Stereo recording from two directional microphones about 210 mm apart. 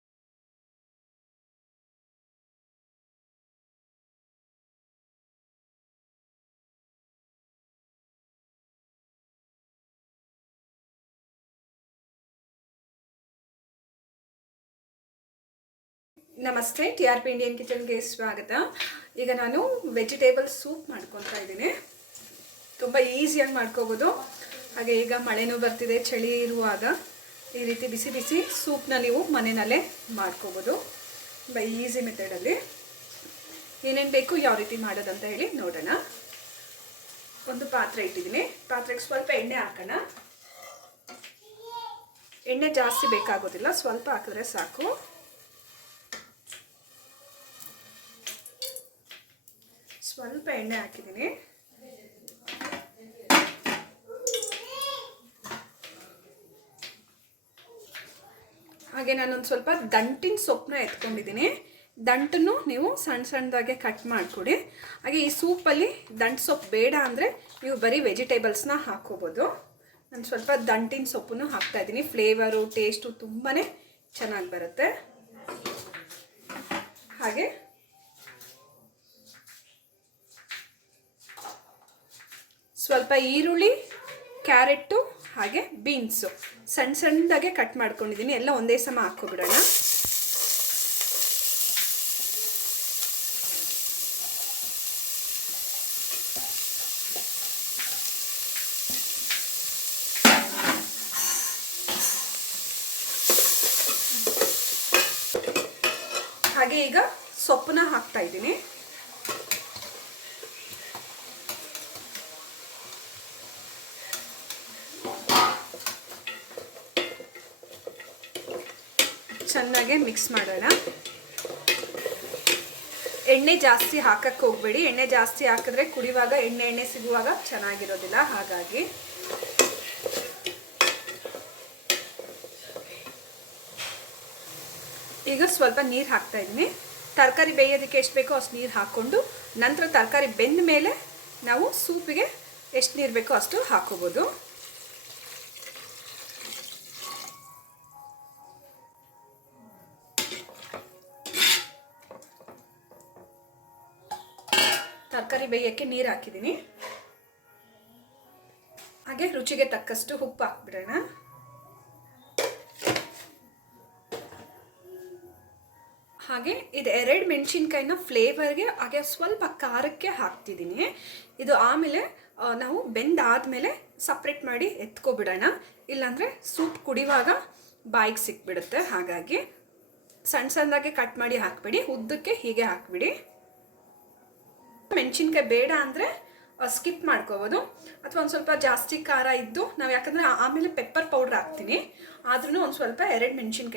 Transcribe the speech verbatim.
ನಮಸ್ತೆ, T R P Indian ಕಿಚನ್ಗೆ ಸ್ವಾಗತ. ಈಗ ನಾನು ವೆಜಿಟೇಬಲ್ ಸೂಪ್ ಮಾಡ್ಕೊತಾ ಇದ್ದೀನಿ. ತುಂಬ ಈಸಿಯಾಗಿ ಮಾಡ್ಕೋಬೋದು. ಹಾಗೆ ಈಗ ಮಳೆನೂ ಬರ್ತಿದೆ, ಚಳಿ ಇರುವಾಗ ಈ ರೀತಿ ಬಿಸಿ ಬಿಸಿ ಸೂಪ್ನ ನೀವು ಮನೆಯಲ್ಲೇ ಮಾಡ್ಕೋಬೋದು. ತುಂಬ ಈಸಿ ಮೆಥಡಲ್ಲಿ ಏನೇನು ಬೇಕು, ಯಾವ ರೀತಿ ಮಾಡೋದಂತ ಹೇಳಿ ನೋಡೋಣ. ಒಂದು ಪಾತ್ರೆ ಇಟ್ಟಿದ್ದೀನಿ. ಪಾತ್ರೆಗೆ ಸ್ವಲ್ಪ ಎಣ್ಣೆ ಹಾಕೋಣ. ಎಣ್ಣೆ ಜಾಸ್ತಿ ಬೇಕಾಗೋದಿಲ್ಲ, ಸ್ವಲ್ಪ ಹಾಕಿದ್ರೆ ಸಾಕು. ಸ್ವಲ್ಪ ಎಣ್ಣೆ ಹಾಕಿದ್ದೀನಿ. ಹಾಗೆ ನಾನೊಂದು ಸ್ವಲ್ಪ ದಂಟಿನ ಸೊಪ್ಪನ್ನ ಎತ್ಕೊಂಡಿದ್ದೀನಿ. ದಂಟನ್ನು ನೀವು ಸಣ್ಣ ಸಣ್ಣದಾಗೆ ಕಟ್ ಮಾಡಿಕೊಡಿ. ಹಾಗೆ ಈ ಸೂಪಲ್ಲಿ ದಂಟು ಸೊಪ್ಪು ಬೇಡ ಅಂದರೆ ನೀವು ಬರೀ ವೆಜಿಟೇಬಲ್ಸ್ನ ಹಾಕ್ಕೋಬೋದು. ನಾನು ಸ್ವಲ್ಪ ದಂಟಿನ ಸೊಪ್ಪನ್ನು ಹಾಕ್ತಾಯಿದ್ದೀನಿ. ಫ್ಲೇವರು, ಟೇಸ್ಟು ತುಂಬಾ ಚೆನ್ನಾಗಿ ಬರುತ್ತೆ. ಹಾಗೆ ಸ್ವಲ್ಪ ಈರುಳ್ಳಿ, ಕ್ಯಾರೆಟು ಹಾಗೆ ಬೀನ್ಸು ಸಣ್ಣ ಸಣ್ಣದಾಗೆ ಕಟ್ ಮಾಡ್ಕೊಂಡಿದ್ದೀನಿ. ಎಲ್ಲ ಒಂದೇ ಸಮ ಹಾಕ್ಕೊಬಿಡೋಣ. ಹಾಗೆ ಈಗ ಸೊಪ್ಪನ್ನ ಹಾಕ್ತಾ ಇದ್ದೀನಿ. ಚೆನ್ನಾಗೆ ಮಿಕ್ಸ್ ಮಾಡೋಣ. ಎಣ್ಣೆ ಜಾಸ್ತಿ ಹಾಕಕ್ಕೆ ಹೋಗಬೇಡಿ. ಎಣ್ಣೆ ಜಾಸ್ತಿ ಹಾಕಿದ್ರೆ ಕುಡಿಯುವಾಗ ಎಣ್ಣೆ ಎಣ್ಣೆ ಸಿಗುವಾಗ ಚೆನ್ನಾಗಿರೋದಿಲ್ಲ. ಹಾಗಾಗಿ ಈಗ ಸ್ವಲ್ಪ ನೀರು ಹಾಕ್ತಾ ಇದ್ದೀನಿ. ತರಕಾರಿ ಬೇಯೋದಕ್ಕೆ ಎಷ್ಟು ಬೇಕೋ ಅಷ್ಟು ನೀರು ಹಾಕ್ಕೊಂಡು ನಂತರ ತರಕಾರಿ ಬೆಂದ ಮೇಲೆ ನಾವು ಸೂಪಿಗೆ ಎಷ್ಟು ನೀರು ಬೇಕೋ ಅಷ್ಟು ಹಾಕೋಬೋದು. ತರಕಾರಿ ಬೇಯೋಕ್ಕೆ ನೀರು ಹಾಕಿದ್ದೀನಿ. ಹಾಗೆ ರುಚಿಗೆ ತಕ್ಕಷ್ಟು ಉಪ್ಪು ಹಾಕ್ಬಿಡೋಣ. ಹಾಗೆ ಇದು ಎರಡು ಮೆಣಸಿನ್ಕಾಯಿನ ಫ್ಲೇವರ್ಗೆ ಹಾಗೆ ಸ್ವಲ್ಪ ಖಾರಕ್ಕೆ ಹಾಕ್ತಿದ್ದೀನಿ. ಇದು ಆಮೇಲೆ ನಾವು ಬೆಂದಾದಮೇಲೆ ಸಪ್ರೇಟ್ ಮಾಡಿ ಎತ್ಕೊಬಿಡೋಣ. ಇಲ್ಲಾಂದರೆ ಸೂಪ್ ಕುಡಿಯುವಾಗ ಬಾಯಿಗೆ ಸಿಕ್ಬಿಡುತ್ತೆ. ಹಾಗಾಗಿ ಸಣ್ಣ ಸಣ್ಣದಾಗೆ ಕಟ್ ಮಾಡಿ ಹಾಕ್ಬಿಡಿ. ಉದ್ದಕ್ಕೆ ಹೀಗೆ ಹಾಕ್ಬಿಡಿ. ಮೆಣಸಿನ್ಕಾಯಿ ಬೇಡ ಅಂದರೆ ಸ್ಕಿಪ್ ಮಾಡ್ಕೋಬೋದು, ಅಥವಾ ಒಂದು ಸ್ವಲ್ಪ ಜಾಸ್ತಿ ಖಾರ ಇದ್ದು ನಾವು, ಯಾಕಂದರೆ ಆಮೇಲೆ ಪೆಪ್ಪರ್ ಪೌಡ್ರ್ ಹಾಕ್ತೀನಿ, ಆದ್ರೂ ಒಂದು ಸ್ವಲ್ಪ ಎರಡು ಮೆಣಸಿನ್ಕಾಯಿ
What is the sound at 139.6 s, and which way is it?
Speech, 55° right (ahead or behind).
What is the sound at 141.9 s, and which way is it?
Speech, 55° right (ahead or behind).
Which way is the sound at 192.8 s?
60° right (ahead or behind).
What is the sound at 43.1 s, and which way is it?
Speech, 55° right (ahead or behind).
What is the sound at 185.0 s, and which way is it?
A woman's voice, 60° right (ahead or behind).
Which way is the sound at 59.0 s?
50° right (ahead or behind).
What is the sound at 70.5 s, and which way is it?
A woman's voice, 55° right (ahead or behind).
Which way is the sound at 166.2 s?
50° right (ahead or behind).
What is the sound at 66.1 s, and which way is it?
A woman's voice, 50° right (ahead or behind).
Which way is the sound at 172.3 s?
55° right (ahead or behind).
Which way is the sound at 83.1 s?
45° right (ahead or behind).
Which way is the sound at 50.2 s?
70° right (ahead or behind).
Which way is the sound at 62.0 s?
50° right (ahead or behind).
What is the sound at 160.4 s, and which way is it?
Speech, 60° right (ahead or behind).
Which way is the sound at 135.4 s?
55° right (ahead or behind).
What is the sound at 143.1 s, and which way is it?
Speech, 55° right (ahead or behind).